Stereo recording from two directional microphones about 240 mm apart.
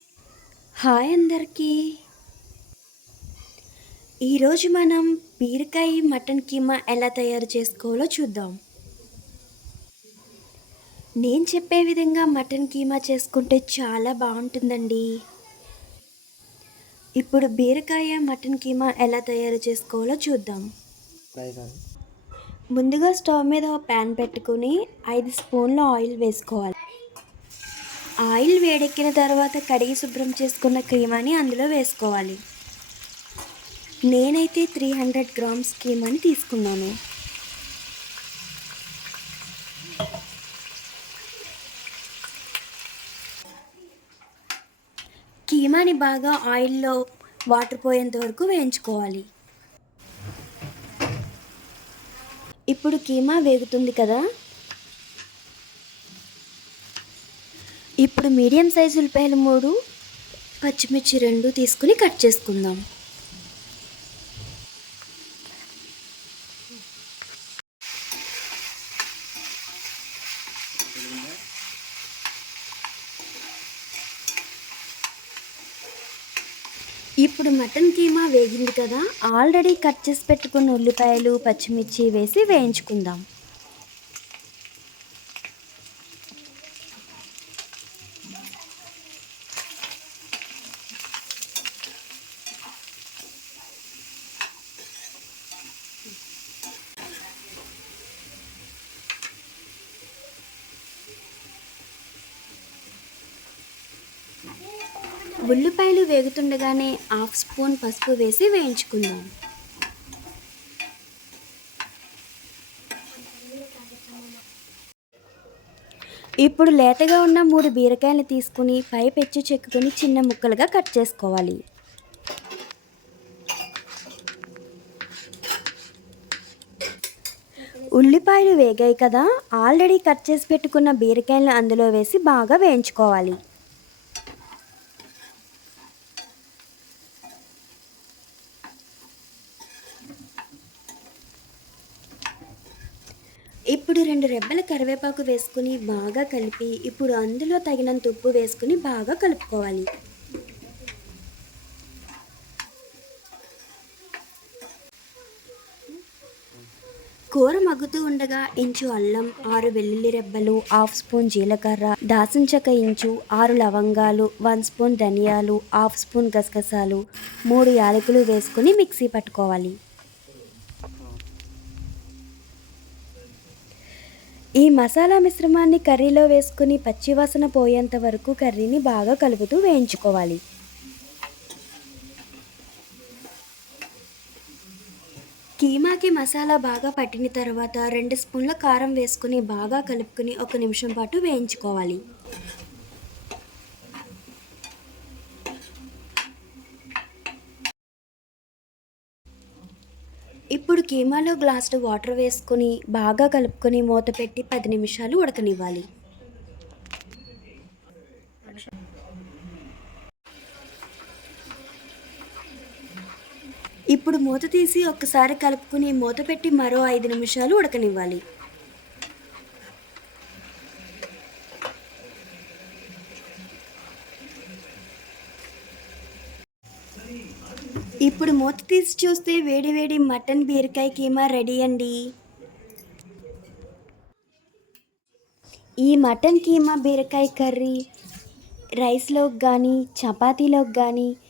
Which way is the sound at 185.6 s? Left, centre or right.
Left.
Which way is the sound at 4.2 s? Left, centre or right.
Left.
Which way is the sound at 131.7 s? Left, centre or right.
Left.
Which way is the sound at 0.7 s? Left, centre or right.
Left.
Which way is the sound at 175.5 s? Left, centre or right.
Left.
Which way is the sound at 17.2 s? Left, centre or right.
Left.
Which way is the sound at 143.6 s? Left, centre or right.
Left.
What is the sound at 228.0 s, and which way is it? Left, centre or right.
A woman's voice, left.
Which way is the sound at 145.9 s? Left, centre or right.
Left.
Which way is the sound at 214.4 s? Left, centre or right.
Left.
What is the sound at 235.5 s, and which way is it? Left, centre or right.
Speech, left.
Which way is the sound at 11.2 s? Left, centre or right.
Left.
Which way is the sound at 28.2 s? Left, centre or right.
Left.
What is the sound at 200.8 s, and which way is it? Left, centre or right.
A woman's voice, left.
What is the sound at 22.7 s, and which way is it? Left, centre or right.
A woman's voice, left.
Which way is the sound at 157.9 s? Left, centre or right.
Left.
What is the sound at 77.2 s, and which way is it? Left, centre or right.
Speech, left.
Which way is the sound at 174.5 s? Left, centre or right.
Left.